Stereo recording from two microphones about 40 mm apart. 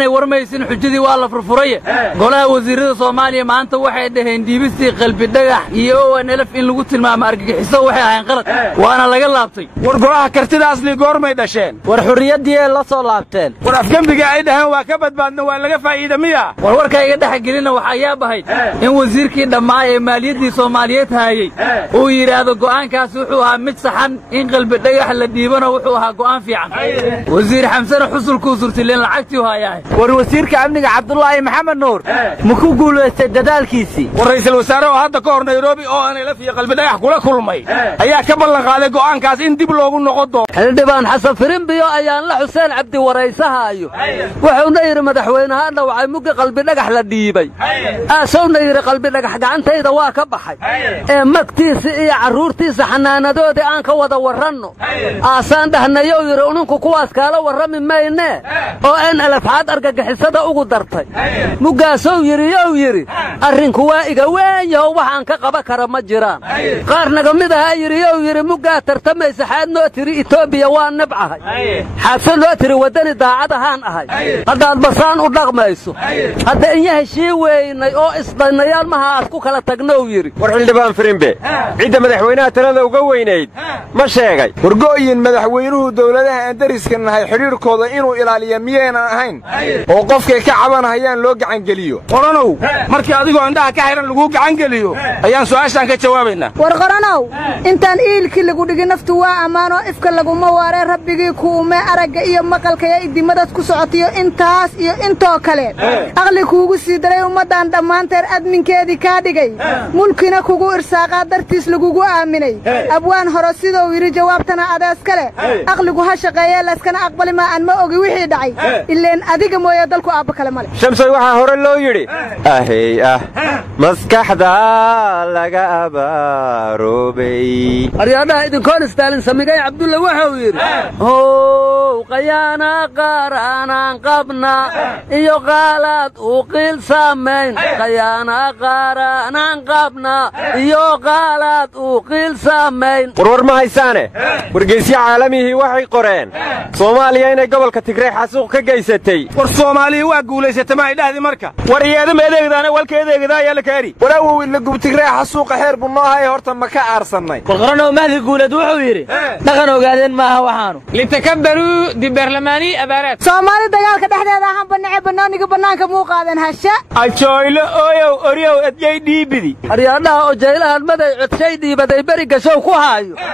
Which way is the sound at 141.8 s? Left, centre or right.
Centre.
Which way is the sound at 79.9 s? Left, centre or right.
Centre.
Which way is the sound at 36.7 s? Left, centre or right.
Right.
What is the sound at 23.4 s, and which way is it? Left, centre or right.
A man's voice, centre.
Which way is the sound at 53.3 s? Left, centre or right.
Left.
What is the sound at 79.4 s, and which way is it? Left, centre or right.
Speech, left.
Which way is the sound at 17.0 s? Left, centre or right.
Centre.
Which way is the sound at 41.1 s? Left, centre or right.
Centre.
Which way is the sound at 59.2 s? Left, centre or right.
Left.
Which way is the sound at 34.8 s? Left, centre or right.
Right.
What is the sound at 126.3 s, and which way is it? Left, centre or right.
Speech, centre.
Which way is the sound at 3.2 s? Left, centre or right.
Centre.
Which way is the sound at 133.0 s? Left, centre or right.
Left.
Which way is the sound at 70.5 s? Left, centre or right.
Centre.